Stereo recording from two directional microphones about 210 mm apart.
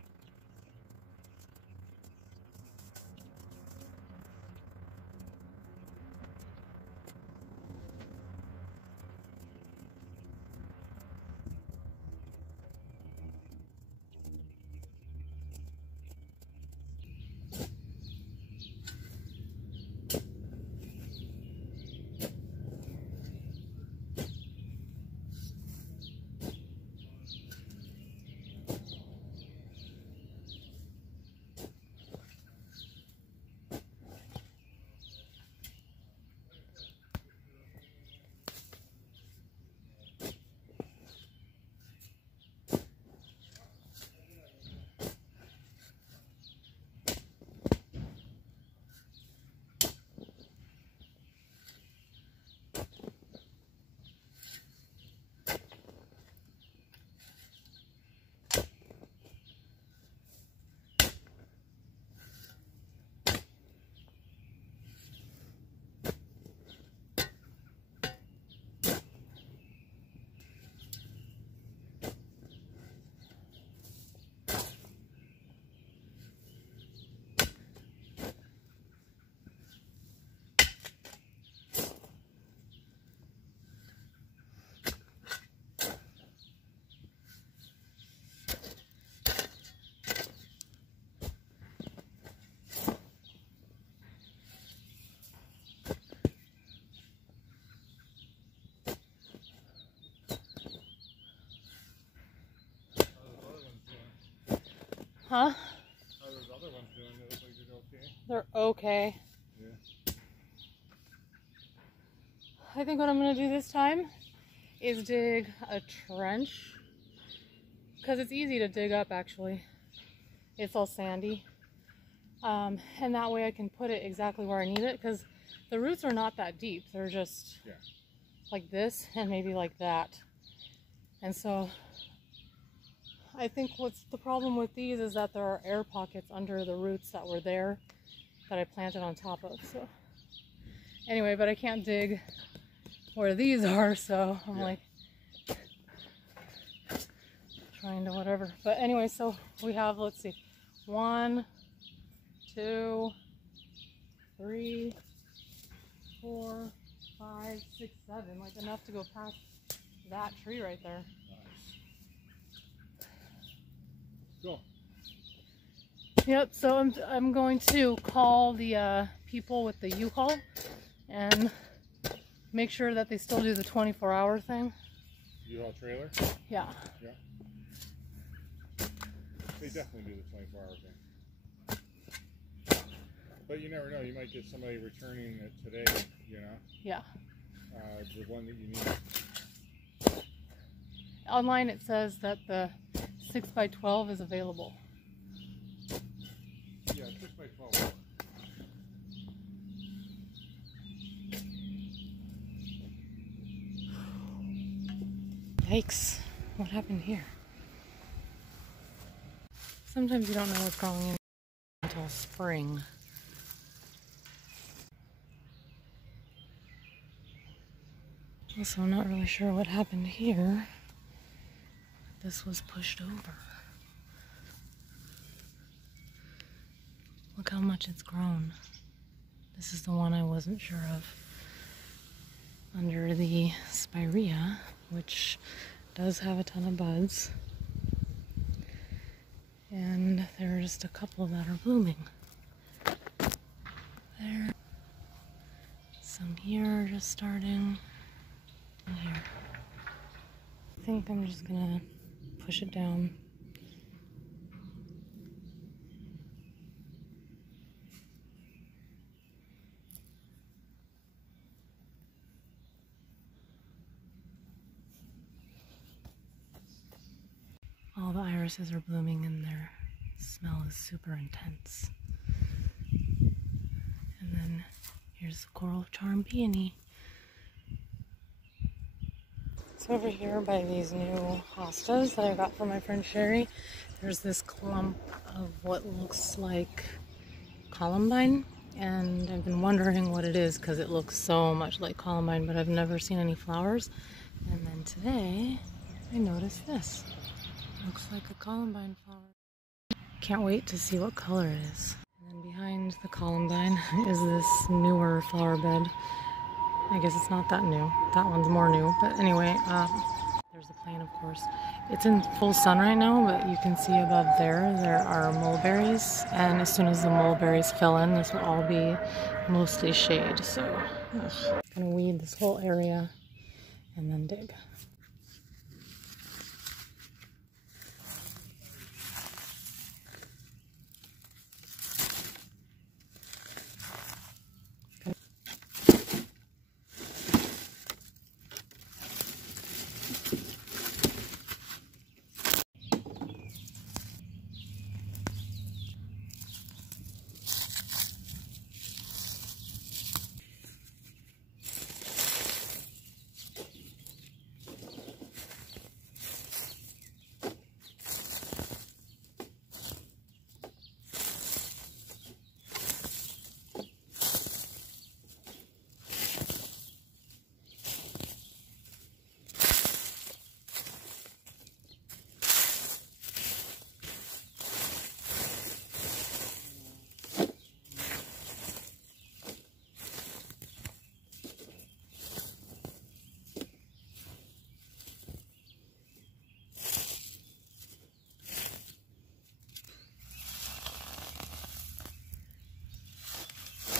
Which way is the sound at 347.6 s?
15° right (ahead or behind).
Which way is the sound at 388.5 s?
40° left (ahead or behind).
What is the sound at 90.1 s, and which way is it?
Bird flight, 5° left (ahead or behind).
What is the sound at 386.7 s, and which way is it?
Snake, 35° left (ahead or behind).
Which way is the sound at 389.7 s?
15° left (ahead or behind).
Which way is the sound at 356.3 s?
15° right (ahead or behind).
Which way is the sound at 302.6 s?
5° left (ahead or behind).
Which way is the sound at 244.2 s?
10° right (ahead or behind).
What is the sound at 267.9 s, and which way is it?
Speech, 5° left (ahead or behind).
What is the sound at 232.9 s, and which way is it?
Speech, 5° right (ahead or behind).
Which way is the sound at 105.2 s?
Centre (ahead or behind).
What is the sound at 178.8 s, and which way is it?
Cap gun, 5° left (ahead or behind).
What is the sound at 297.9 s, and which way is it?
Speech, 20° right (ahead or behind).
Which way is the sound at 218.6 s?
Centre (ahead or behind).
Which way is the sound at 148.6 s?
5° right (ahead or behind).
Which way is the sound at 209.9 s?
10° left (ahead or behind).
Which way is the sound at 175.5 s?
55° right (ahead or behind).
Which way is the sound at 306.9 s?
5° left (ahead or behind).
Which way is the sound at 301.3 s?
10° right (ahead or behind).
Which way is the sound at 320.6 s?
15° right (ahead or behind).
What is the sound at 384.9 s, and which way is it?
Bird flight, 25° left (ahead or behind).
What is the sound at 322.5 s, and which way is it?
Speech, 20° right (ahead or behind).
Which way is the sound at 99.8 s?
Centre (ahead or behind).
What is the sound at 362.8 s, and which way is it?
Bird flight, centre (ahead or behind).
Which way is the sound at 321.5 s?
15° right (ahead or behind).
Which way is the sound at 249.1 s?
55° left (ahead or behind).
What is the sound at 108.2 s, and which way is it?
Speech, 5° right (ahead or behind).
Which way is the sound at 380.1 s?
Centre (ahead or behind).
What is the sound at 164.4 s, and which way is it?
Speech, 50° right (ahead or behind).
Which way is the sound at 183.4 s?
55° right (ahead or behind).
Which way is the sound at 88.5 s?
Centre (ahead or behind).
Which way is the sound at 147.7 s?
5° left (ahead or behind).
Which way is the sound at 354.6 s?
10° left (ahead or behind).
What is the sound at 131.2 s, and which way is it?
A woman's voice, centre (ahead or behind).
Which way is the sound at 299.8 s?
5° right (ahead or behind).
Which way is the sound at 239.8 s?
5° left (ahead or behind).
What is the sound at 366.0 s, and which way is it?
Snake, 25° left (ahead or behind).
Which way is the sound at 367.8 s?
25° left (ahead or behind).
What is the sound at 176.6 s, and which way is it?
Speech, 10° left (ahead or behind).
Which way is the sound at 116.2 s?
Centre (ahead or behind).